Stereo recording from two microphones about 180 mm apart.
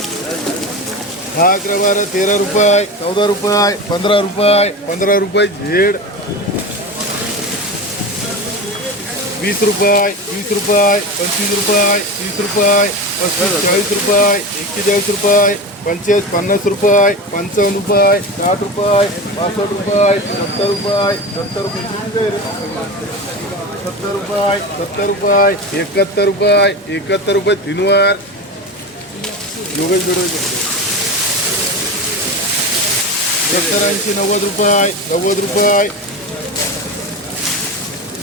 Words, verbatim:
हा अकरा बारा तेरा रुपये चौदा रुपये पंधरा रुपये पंधरा रुपये झेड वीस रुपये वीस रुपये पंचवीस रुपये तीस रुपये पस्तीस चाळीस रुपये एक्केचाळीस रुपये पंचेचाळीस पन्नास रुपये पंचावन्न रुपये साठ रुपये पासष्ट रुपये सत्तर रुपये सत्तर रुपये सत्तर रुपये सत्तर रुपये एकाहत्तर रुपये एकाहत्तर रुपये तीनवार योगेश जोडे सत्तर ऐंशी नव्वद रुपये नव्वद रुपये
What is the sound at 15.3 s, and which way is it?
Speech, 45° left (ahead or behind).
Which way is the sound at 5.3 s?
65° left (ahead or behind).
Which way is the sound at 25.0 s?
50° left (ahead or behind).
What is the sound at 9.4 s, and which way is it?
Speech, 55° left (ahead or behind).